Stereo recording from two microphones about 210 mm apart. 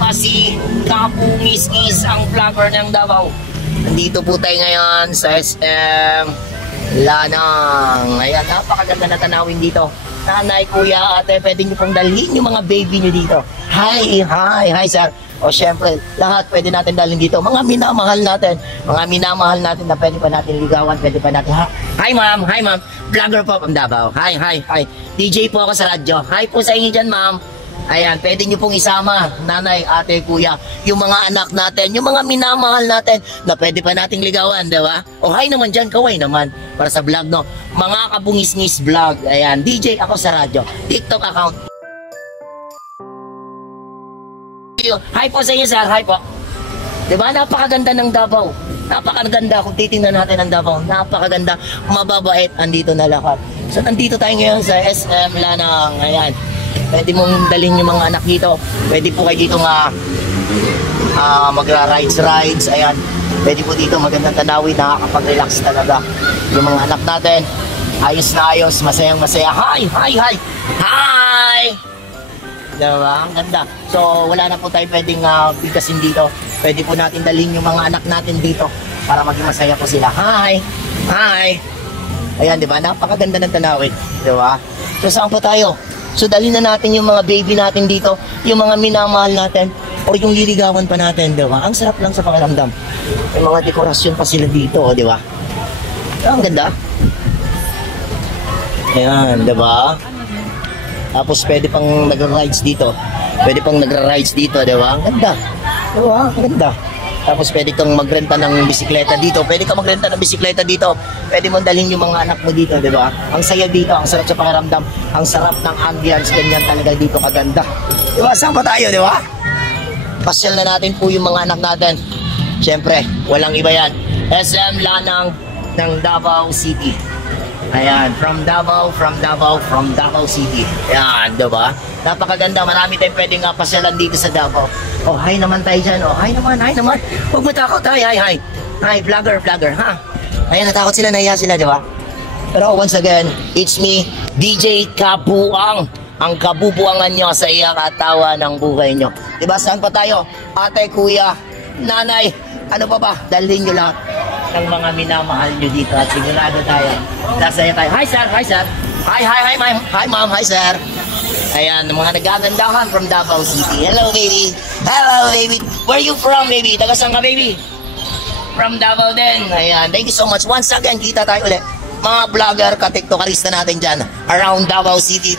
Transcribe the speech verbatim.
Si Kapu Miskis, ang vlogger ng Davao. Nandito po tayo ngayon sa S M Lanang. Ayan, napakaganda na tanawin dito. Nanay, kuya, ate, pwede nyo pong dalhin yung mga baby nyo dito. Hi, hi, hi sir. O syempre, lahat pwede natin dalhin dito. Mga minamahal natin. Mga minamahal natin na pwede pa natin ligawan, pwede pa natin. Ha? Hi ma'am, hi ma'am. Vlogger po from Davao. Hi, hi, hi. D J po ako sa radyo. Hi po sa inyo dyan ma'am. Ayan, pwede nyo pong isama, nanay, ate, kuya, yung mga anak natin, yung mga minamahal natin na pwede pa nating ligawan, diba? O hi naman dyan, kaway naman, para sa vlog, no? Mga kabungis-ngis vlog, ayan, D J ako sa radyo, TikTok account. Hi po sa inyo, sir, hi po. Diba, napakaganda ng Davao. Napakaganda, kung titingnan natin ang Davao, napakaganda, mababait, andito na lahat. So, nandito tayo ngayon sa S M Lanang, ayan. Pwede mong dalhin yung mga anak dito. Pwede po kayo dito nga uh, magra-rides-rides. Ayan. Pwede po dito magandang tanawin. Nakakapag-relax talaga yung mga anak natin. Ayos na ayos. Masayang-masaya. Hi! Hi! Hi! Hi! Diba? Ang ganda. So, wala na po tayo pwedeng uh, bigkasin dito. Pwede po natin dalhin yung mga anak natin dito para maging masaya po sila. Hi! Hi! Ayan, diba? Napakaganda ng tanawin. Diba? So, saan po tayo? So dalhin na natin yung mga baby natin dito, yung mga minamahal natin, o yung liligawan pa natin, di ba? Ang sarap lang sa pakiramdam. May mga dekorasyon pa sila dito, di ba? Ang ganda. Ayan, di ba? Tapos pwede pang nagra-rides dito. Pwede pang nagra-rides dito, di ba? Ang ganda. Di ba? Ang ganda. Tapos pwede kang magrenta ng bisikleta dito. Pwede kang magrenta ng bisikleta dito. Pwede mong dalhin yung mga anak mo dito, di ba? Ang saya dito, ang sarap sa pakiramdam. Ang sarap ng ambience, ganyan talaga dito kaganda. Di ba? Saan pa tayo, di ba? Pasyal na natin po yung mga anak natin. Siyempre, walang iba yan. S M Lanang ng Davao City. Ayan, from Davao, from Davao, from Davao City. Ayan, di ba? Napakaganda, marami tayong pwedeng uh, pasyalan dito sa Davao. Oh, hi naman tayo dyan. Oh, hi naman, hi naman. Huwag matakot, hi, hi, hi. Hi, vlogger, vlogger, ha? Ayan, natakot sila, nahiya sila, di ba? Pero once again, it's me, D J Kabuang. Ang kabubuangan nyo sa iyakatawa ng buhay nyo. Di ba, saan pa tayo? Ate, kuya, nanay, ano pa ba? Dalhin nyo lahat ng mga minamahal nyo dito at sigurado tayo. Nasaya tayo. Hi, sir, hi, sir. Hi, hi, hi, ma'am. Hi, ma'am, hi, sir. Ayan, mga nagagandahan from Davao City. Hello, baby. Hello, baby. Where you from, baby? Taga saan ka, baby? From Davao din. Ayan, thank you so much. Once again, kita tayo ulit. Mga vlogger, ka-tiktokarista natin dyan around Davao City.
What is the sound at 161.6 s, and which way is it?
Speech, 45° left (ahead or behind).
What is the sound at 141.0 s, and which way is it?
Speech, 10° left (ahead or behind).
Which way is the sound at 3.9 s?
40° left (ahead or behind).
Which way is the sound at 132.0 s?
25° left (ahead or behind).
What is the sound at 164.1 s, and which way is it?
A man's voice, 20° left (ahead or behind).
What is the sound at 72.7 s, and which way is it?
Speech, 55° left (ahead or behind).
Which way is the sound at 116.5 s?
45° left (ahead or behind).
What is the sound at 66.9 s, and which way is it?
Speech, 20° left (ahead or behind).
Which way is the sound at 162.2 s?
35° left (ahead or behind).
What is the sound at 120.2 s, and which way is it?
A man's voice, 25° left (ahead or behind).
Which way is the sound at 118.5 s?
15° left (ahead or behind).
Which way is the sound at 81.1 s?
50° left (ahead or behind).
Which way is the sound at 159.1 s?
50° left (ahead or behind).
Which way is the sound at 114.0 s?
45° left (ahead or behind).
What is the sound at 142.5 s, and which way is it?
Speech, 35° left (ahead or behind).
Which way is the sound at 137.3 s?
50° left (ahead or behind).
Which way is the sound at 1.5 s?
55° left (ahead or behind).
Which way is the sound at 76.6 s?
55° left (ahead or behind).